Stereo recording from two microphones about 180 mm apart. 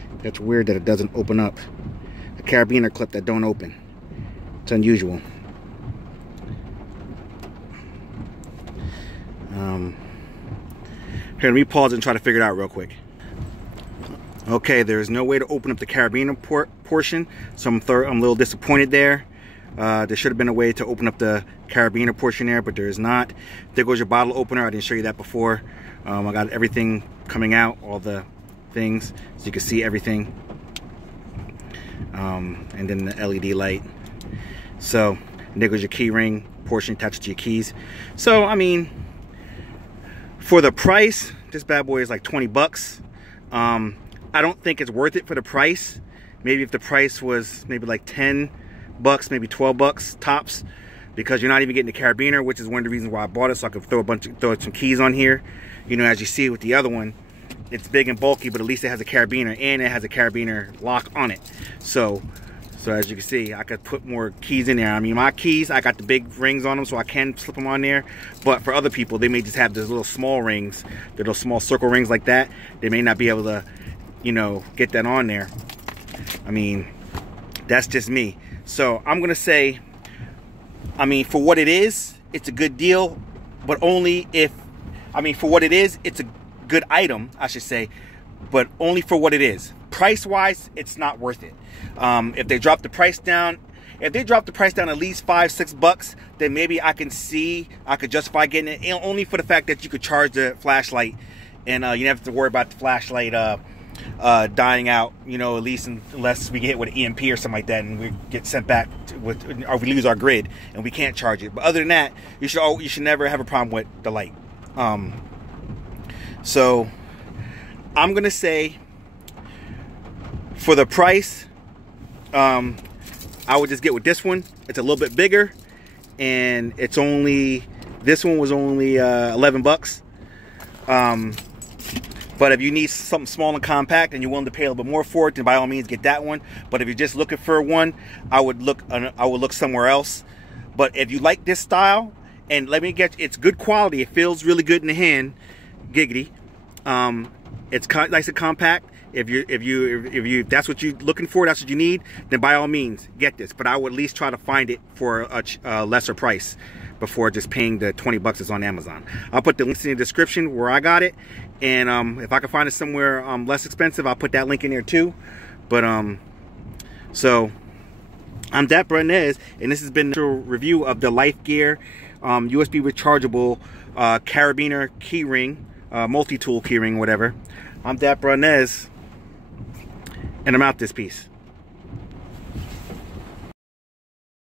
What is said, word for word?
That's weird that it doesn't open up. A carabiner clip that don't open. It's unusual. Um, here, let me pause and try to figure it out real quick. Okay, there's no way to open up the carabiner port portion, so I'm, I'm a little disappointed there. Uh, there should have been a way to open up the carabiner portion there, but there is not. There goes your bottle opener. I didn't show you that before. Um, I got everything coming out, all the things, so you can see everything. Um, and then the L E D light. So there goes your key ring portion attached to your keys. So I mean, for the price, this bad boy is like twenty bucks. Um, I don't think it's worth it for the price. Maybe if the price was maybe like ten bucks, maybe twelve bucks tops, because you're not even getting the carabiner, which is one of the reasons why I bought it, so I could throw a bunch of, throw some keys on here. You know, as you see with the other one, it's big and bulky, but at least it has a carabiner, and it has a carabiner lock on it. So, so as you can see, I could put more keys in there. I mean, my keys, I got the big rings on them, so I can slip them on there. But for other people, they may just have those little small rings, the little small circle rings like that. They may not be able to, you know, get that on there. I mean, that's just me. So I'm gonna say, I mean, for what it is, it's a good deal, but only if, I mean, for what it is, it's a good item, I should say, but only for what it is. Price-wise, it's not worth it. Um, if they drop the price down, if they drop the price down at least five, six bucks, then maybe I can see, I could justify getting it, and only for the fact that you could charge the flashlight, and uh, you don't have to worry about the flashlight uh, uh, dying out, you know, at least unless we get hit with an E M P or something like that, and we get sent back to, with, or we lose our grid, and we can't charge it. But other than that, you should you should never have a problem with the light. Um, so I'm gonna say, for the price, um, I would just get with this one. It's a little bit bigger, and it's only, this one was only uh, eleven bucks. Um, but if you need something small and compact and you're willing to pay a little bit more for it, then by all means get that one. But if you're just looking for one, I would look I would look somewhere else. But if you like this style, and let me get, it's good quality, it feels really good in the hand, giggity. Um, it's nice and compact. If you if you if you if that's what you're looking for, that's what you need, then by all means get this. But I would at least try to find it for a, a lesser price before just paying the twenty bucks that's on Amazon. I'll put the links in the description where I got it, and um, if I can find it somewhere um, less expensive, I'll put that link in there too. But um, so I'm Dat Bernez, and this has been a review of the LifeGear um, U S B rechargeable uh, carabiner keyring, uh, multi-tool keyring, whatever. I'm Dat Bernez, and I'm out this piece.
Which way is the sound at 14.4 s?
Centre (ahead or behind).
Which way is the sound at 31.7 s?
5° left (ahead or behind).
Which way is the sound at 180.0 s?
10° left (ahead or behind).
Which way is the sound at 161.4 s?
5° left (ahead or behind).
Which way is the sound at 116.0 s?
Centre (ahead or behind).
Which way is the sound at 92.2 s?
Centre (ahead or behind).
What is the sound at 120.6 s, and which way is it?
Speech, centre (ahead or behind).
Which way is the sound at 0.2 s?
25° left (ahead or behind).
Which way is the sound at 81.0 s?
5° left (ahead or behind).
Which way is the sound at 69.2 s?
5° left (ahead or behind).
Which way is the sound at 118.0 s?
Centre (ahead or behind).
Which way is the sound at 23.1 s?
Centre (ahead or behind).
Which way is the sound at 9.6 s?
25° left (ahead or behind).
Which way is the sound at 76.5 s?
5° left (ahead or behind).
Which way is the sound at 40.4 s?
5° left (ahead or behind).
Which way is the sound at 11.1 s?
10° left (ahead or behind).